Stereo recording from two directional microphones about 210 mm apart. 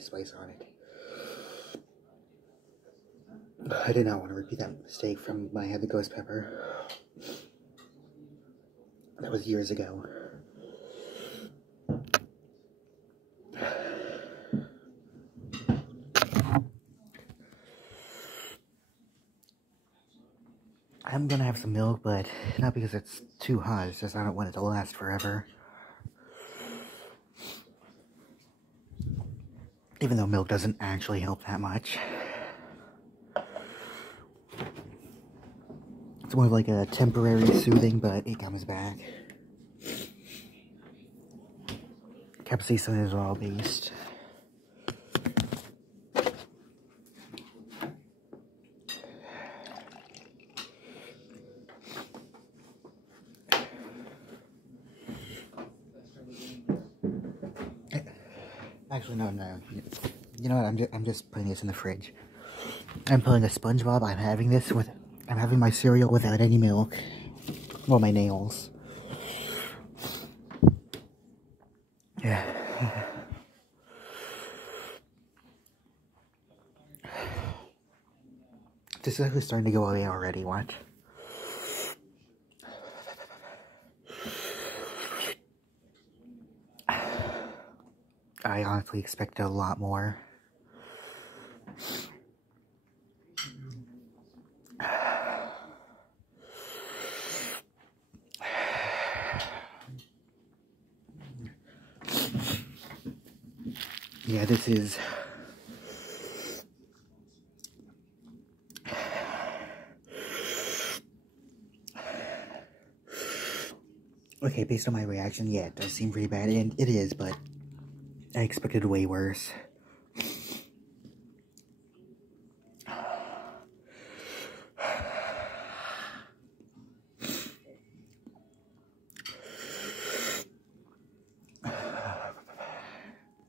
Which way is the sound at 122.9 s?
10° left (ahead or behind).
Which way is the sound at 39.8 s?
40° left (ahead or behind).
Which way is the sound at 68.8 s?
25° left (ahead or behind).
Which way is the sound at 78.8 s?
Centre (ahead or behind).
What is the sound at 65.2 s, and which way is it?
Speech, 15° left (ahead or behind).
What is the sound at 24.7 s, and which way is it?
Speech, 5° left (ahead or behind).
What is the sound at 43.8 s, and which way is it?
Whispering, 30° right (ahead or behind).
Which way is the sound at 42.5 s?
15° left (ahead or behind).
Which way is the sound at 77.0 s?
Centre (ahead or behind).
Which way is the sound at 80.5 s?
10° left (ahead or behind).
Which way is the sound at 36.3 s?
15° left (ahead or behind).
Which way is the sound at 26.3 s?
10° left (ahead or behind).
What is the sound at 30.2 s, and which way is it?
Speech, centre (ahead or behind).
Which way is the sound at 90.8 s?
15° left (ahead or behind).